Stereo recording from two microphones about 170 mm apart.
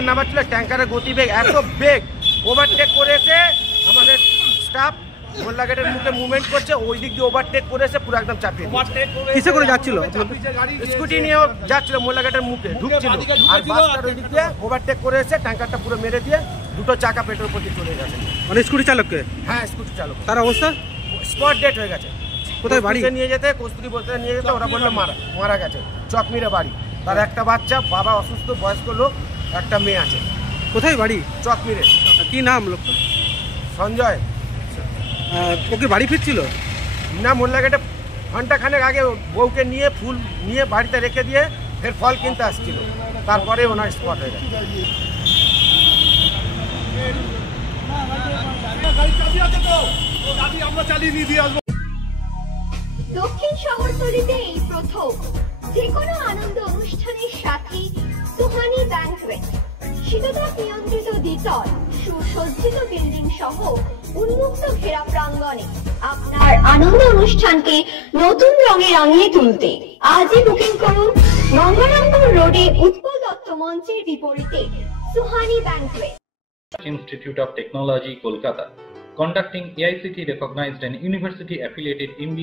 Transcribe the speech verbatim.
number ছিল ট্যাঙ্কারের গতিবেগ এত বেগ ওভারটেক করেছে আমাদের স্টাফ গোল্লা গেটের মুখে মুভমেন্ট করছে ওই দিক দিয়ে ওভারটেক করেছে পুরো একদম চাপিয়ে কিসে করে যাচ্ছিল স্কুটি নিয়ে যাচ্ছিল মোল্লা গেটের মুখে ঢুকছিল আর বাসটার ওই দিক দিয়ে ওভারটেক করেছে ট্যাঙ্কারটা পুরো মেরে দিয়ে দুটো চাকা পেটের উপর দিয়ে চলে গেছে মানে স্কুটি চালককে হ্যাঁ স্কুটি চালক তার অবস্থা স্পট ডেট হয়ে গেছে কোথায় বাড়ি নিয়ে যেতে কস্তুরি বলতে নিয়ে যেতে ওরা বললো মারা মারা গেছে চকমিরে বাড়ি তার একটা বাচ্চা বাবা অসুস্থ বয়স্ক লোক একটা মেয়ে আছে কোথায় বাড়ি চকমিরে কি নাম লোক সঞ্জয় ওকে বাড়ি ফিরছিল না মোল্লা গেটে ঘন্টা খানেক আগে বউকে নিয়ে ফুল নিয়ে বাড়িতে রেখে দিয়ে ফের ফল কিনতে আসছিল তারপরে ওনার স্পট হয়ে গেছে দক্ষিণ শহরতলিতে এই প্রথম যে কোনো আনন্দ অনুষ্ঠানের সাথে সুহানি ব্যাংকুয়েট শীততাপ নিয়ন্ত্রিত দ্বিতল সুসজ্জিত বিল্ডিং সহ উন্মুক্ত ঘেরা প্রাঙ্গণে আপনার আনন্দ অনুষ্ঠানকে নতুন রঙে রাঙিয়ে তুলতে আজই বুকিং করুন গঙ্গারামপুর রোডে উৎপল দত্ত মঞ্চের বিপরীতে Suhani banquet Institute of Technology, Kolkata, conducting A I C T recognized and university affiliated M B A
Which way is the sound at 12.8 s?
30° left (ahead or behind).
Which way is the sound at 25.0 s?
5° right (ahead or behind).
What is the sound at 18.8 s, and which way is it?
Speech, 15° right (ahead or behind).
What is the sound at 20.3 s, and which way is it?
A man's voice, centre (ahead or behind).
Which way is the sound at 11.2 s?
5° right (ahead or behind).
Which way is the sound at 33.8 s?
Centre (ahead or behind).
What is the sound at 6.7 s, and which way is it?
A man's voice, centre (ahead or behind).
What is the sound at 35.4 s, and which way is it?
A man's voice, 5° right (ahead or behind).